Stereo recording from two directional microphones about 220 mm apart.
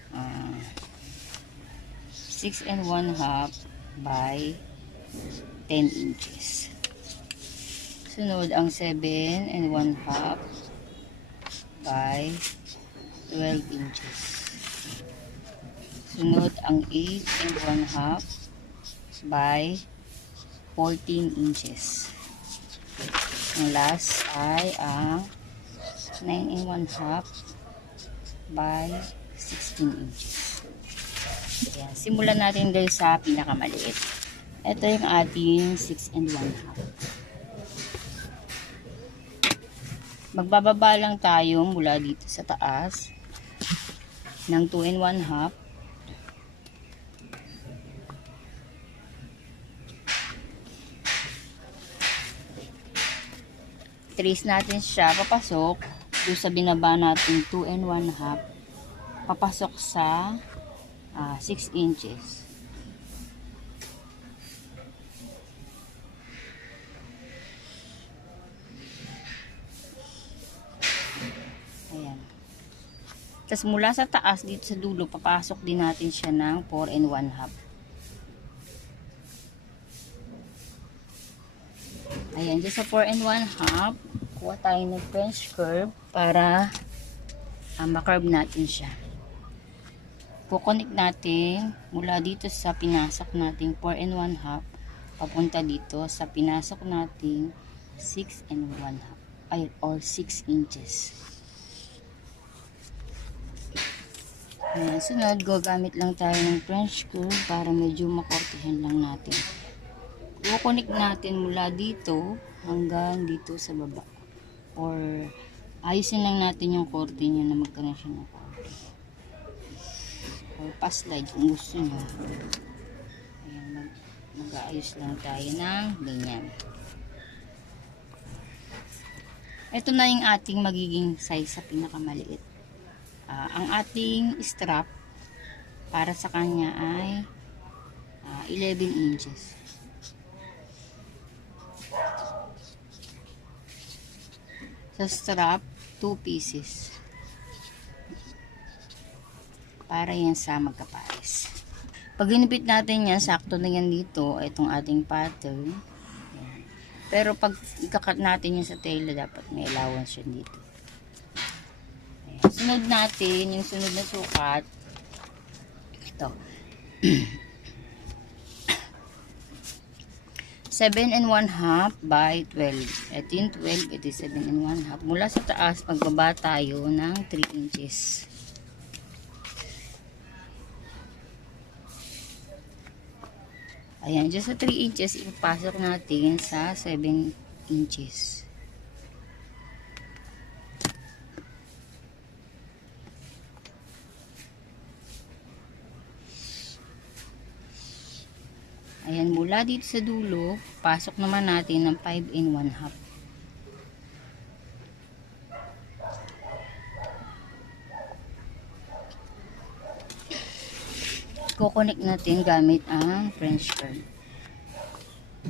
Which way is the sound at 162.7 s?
35° left (ahead or behind).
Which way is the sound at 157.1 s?
35° left (ahead or behind).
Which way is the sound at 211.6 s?
40° left (ahead or behind).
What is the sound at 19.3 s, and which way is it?
Speech, 30° left (ahead or behind).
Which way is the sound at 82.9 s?
40° left (ahead or behind).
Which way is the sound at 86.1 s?
30° left (ahead or behind).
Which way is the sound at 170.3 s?
40° left (ahead or behind).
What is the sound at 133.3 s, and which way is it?
Speech, 30° left (ahead or behind).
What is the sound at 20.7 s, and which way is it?
Speech, 30° left (ahead or behind).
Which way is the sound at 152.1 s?
35° left (ahead or behind).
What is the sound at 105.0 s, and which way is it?
Speech, 35° left (ahead or behind).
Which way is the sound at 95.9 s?
30° left (ahead or behind).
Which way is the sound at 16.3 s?
30° left (ahead or behind).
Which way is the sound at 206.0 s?
55° right (ahead or behind).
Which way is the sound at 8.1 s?
30° left (ahead or behind).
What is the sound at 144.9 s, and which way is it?
A woman's voice, 30° left (ahead or behind).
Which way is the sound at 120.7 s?
30° left (ahead or behind).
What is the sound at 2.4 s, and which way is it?
Speech, 30° left (ahead or behind).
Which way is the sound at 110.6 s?
30° left (ahead or behind).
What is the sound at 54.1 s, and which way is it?
A woman's voice, 35° left (ahead or behind).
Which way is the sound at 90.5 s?
30° left (ahead or behind).